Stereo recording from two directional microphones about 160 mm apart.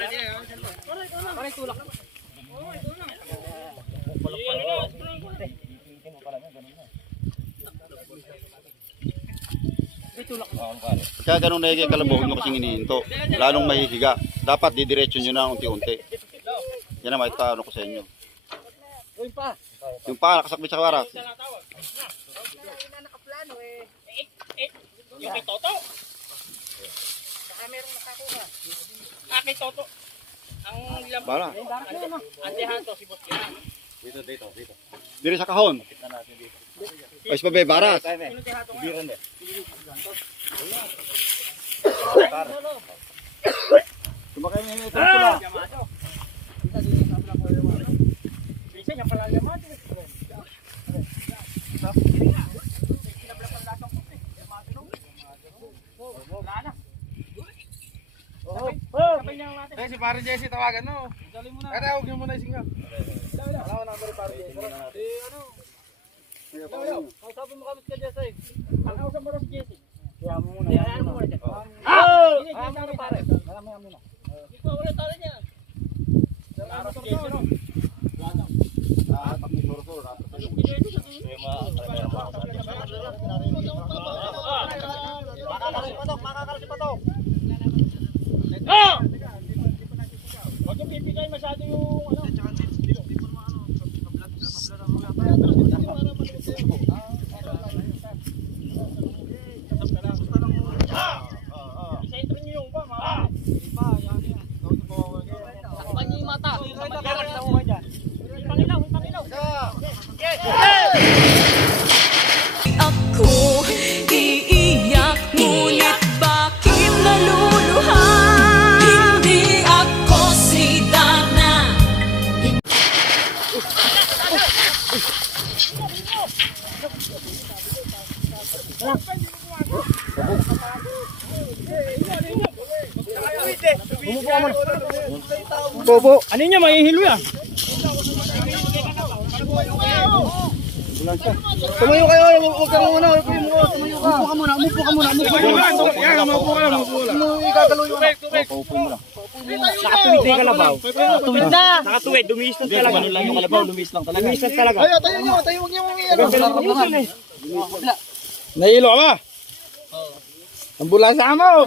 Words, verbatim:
Parang tulak naman. Oo, ito na. Tingin mo pala nga, ganun na. Kaya ganun na yung kalabaw nyo kasing inihinto. Lalong mahihiga. Dapat didiretso nyo na unti-unti. Yan na makita ano ko sa inyo. Yung pa. Yung pa, nakasakbit sa kawaras. Yung nakaplano eh. Yung kay Toto. Saka merong nakakuha. Ah, kay Toto. Ang lamang. Antihanto si Boss Kira. Dito, dito, dito. Dito sa kahon. Pais pa ba, baras? Biran ba? Sumakay na ito pula. Bisa niya pala yaman. Eh si Pare Jesse tawagan no. Kaya tawag niyo muna ising ka. Wala ko number Pare Jesse. Eh ano? Kausapin mo kami si Jesse. Ang kausap mo na si Jesse. Kaya mo muna. Kaya mo muna. Ah! Hindi kita pare. Alam mo muna. Hindi ko ulit tala niya. Salamat si Jesse no. Wala. Ah, pag ni Sorso na. Makakalas patok, makakalas patok. Ah! Huwag yung pipigay masyado yung ano. Hindi po naman ano. Isentro nyo yung ba? Iba, yan yan. Takpan nyo yung mata. Yung pangilaw, yung pangilaw. Ako iiyak ngunit bakit naluluha? Bobo, ano niya mahihilo ya? Tumayo kayo, huwag ka muna, huwag ka muna, umupo ka muna, umupo ka muna, umupo ka muna. Yan, umupo ka lang, umupo ka lang. Ano ikagalo yun? Paupo mo lang. Nakatuwid na yung kalabaw. Nakatuwid na. Nakatuwid, dumis lang talaga. Ganun lang yung kalabaw, dumis lang talaga. Dumis lang talaga. Ay, tayo nyo, tayo huwag nyo mga Nahilo ka ba? Ambulansya mo!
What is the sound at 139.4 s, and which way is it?
Vehicle, 65° right (ahead or behind).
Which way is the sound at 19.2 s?
20° right (ahead or behind).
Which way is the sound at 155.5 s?
90° right.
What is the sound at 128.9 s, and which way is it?
Snake, 35° right (ahead or behind).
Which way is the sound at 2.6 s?
70° right (ahead or behind).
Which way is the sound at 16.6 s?
40° right (ahead or behind).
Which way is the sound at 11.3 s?
55° right (ahead or behind).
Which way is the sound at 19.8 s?
35° right (ahead or behind).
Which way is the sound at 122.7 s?
55° right (ahead or behind).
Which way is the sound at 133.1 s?
65° right (ahead or behind).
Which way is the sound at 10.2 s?
10° left (ahead or behind).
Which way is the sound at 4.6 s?
60° right (ahead or behind).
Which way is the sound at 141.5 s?
65° right (ahead or behind).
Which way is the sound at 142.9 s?
90° right.